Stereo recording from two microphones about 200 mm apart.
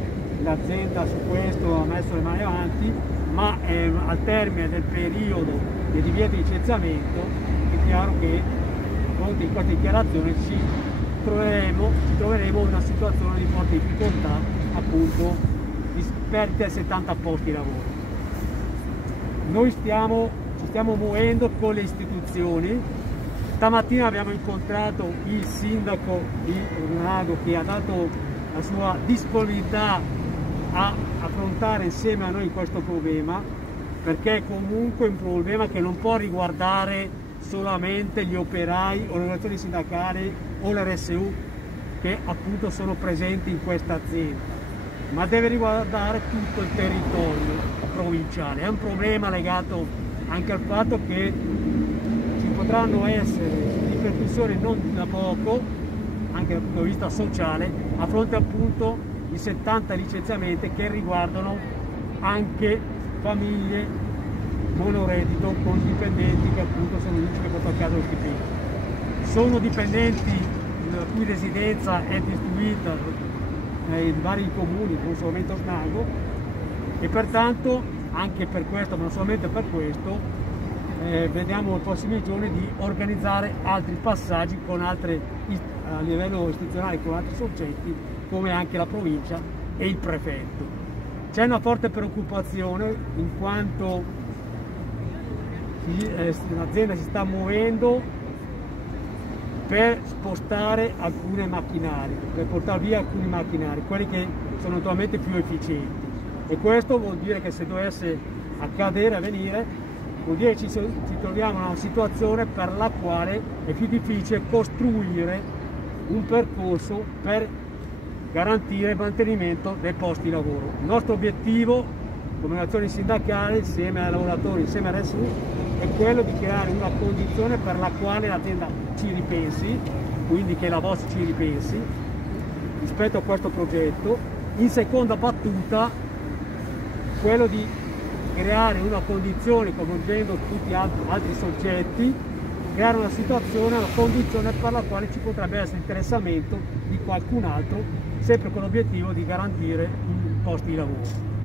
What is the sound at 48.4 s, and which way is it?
Speech, 10° left (ahead or behind).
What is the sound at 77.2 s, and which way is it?
Speech, 15° left (ahead or behind).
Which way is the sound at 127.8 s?
15° left (ahead or behind).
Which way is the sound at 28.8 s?
15° left (ahead or behind).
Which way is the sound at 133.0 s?
15° left (ahead or behind).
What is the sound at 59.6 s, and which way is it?
Speech, 15° left (ahead or behind).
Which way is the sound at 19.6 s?
15° left (ahead or behind).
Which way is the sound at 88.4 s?
20° left (ahead or behind).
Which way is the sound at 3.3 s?
15° left (ahead or behind).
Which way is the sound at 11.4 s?
15° left (ahead or behind).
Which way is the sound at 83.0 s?
15° left (ahead or behind).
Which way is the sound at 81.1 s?
20° left (ahead or behind).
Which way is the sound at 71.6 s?
15° left (ahead or behind).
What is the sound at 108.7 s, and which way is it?
Speech, 15° left (ahead or behind).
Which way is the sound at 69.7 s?
10° left (ahead or behind).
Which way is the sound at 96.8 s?
15° left (ahead or behind).